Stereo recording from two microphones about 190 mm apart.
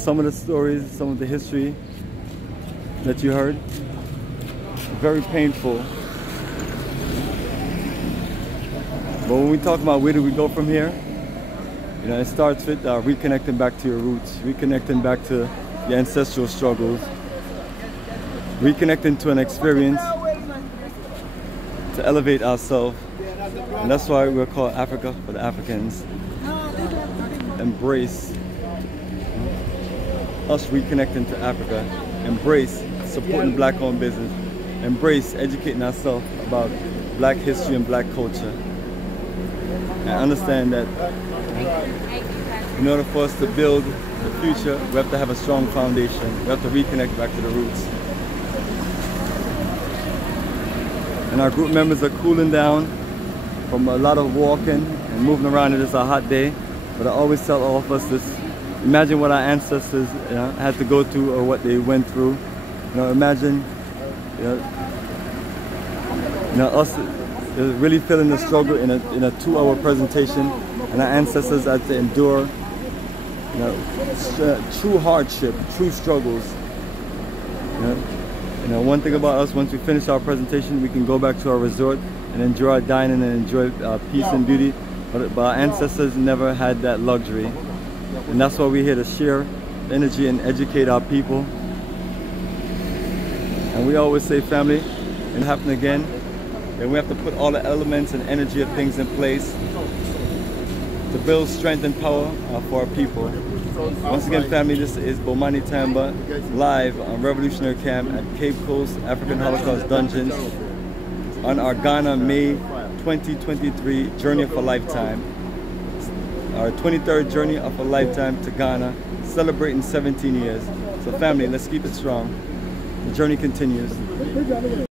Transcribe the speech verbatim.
Some of the stories, some of the history that you heard, very painful. But when we talk about where do we go from here, you know, it starts with uh, reconnecting back to your roots, reconnecting back to your ancestral struggles, reconnecting to an experience to elevate ourselves. And that's why we're called Africa for the Africans. Embrace us reconnecting to Africa. Embrace supporting black-owned business. Embrace educating ourselves about black history and black culture. And understand that in order for us to build the future, we have to have a strong foundation. We have to reconnect back to the roots. And our group members are cooling down from a lot of walking and moving around. It is a hot day, but I always tell all of us this: imagine what our ancestors, you know, had to go through or what they went through. You know, imagine, you know, you know us really feeling the struggle in a in a two-hour presentation, and our ancestors had to endure, you know, true hardship, true struggles. You know, you know, one thing about us: once we finish our presentation, we can go back to our resort and enjoy our dining and enjoy uh, peace and beauty. But, but our ancestors never had that luxury. And that's why we're here to share energy and educate our people. And we always say, family, it'll happen again. And we have to put all the elements and energy of things in place to build strength and power uh, for our people. Once again, family, this is Bomani Tyehimba live on Revolutionary Camp at Cape Coast African Holocaust Dungeons on our Ghana May twenty twenty-three Journey of a Lifetime. Our twenty-third Journey of a Lifetime to Ghana, celebrating seventeen years. So family, let's keep it strong. The journey continues.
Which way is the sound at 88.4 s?
10° right (ahead or behind).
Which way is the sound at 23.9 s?
5° left (ahead or behind).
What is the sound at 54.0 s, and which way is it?
Speech, 20° right (ahead or behind).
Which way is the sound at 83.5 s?
10° right (ahead or behind).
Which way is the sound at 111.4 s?
Centre (ahead or behind).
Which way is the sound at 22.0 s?
Centre (ahead or behind).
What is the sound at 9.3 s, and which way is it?
Speech, 10° right (ahead or behind).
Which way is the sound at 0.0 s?
10° right (ahead or behind).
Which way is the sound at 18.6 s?
Centre (ahead or behind).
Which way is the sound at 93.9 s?
10° right (ahead or behind).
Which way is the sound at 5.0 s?
5° right (ahead or behind).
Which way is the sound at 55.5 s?
5° right (ahead or behind).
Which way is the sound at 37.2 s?
Centre (ahead or behind).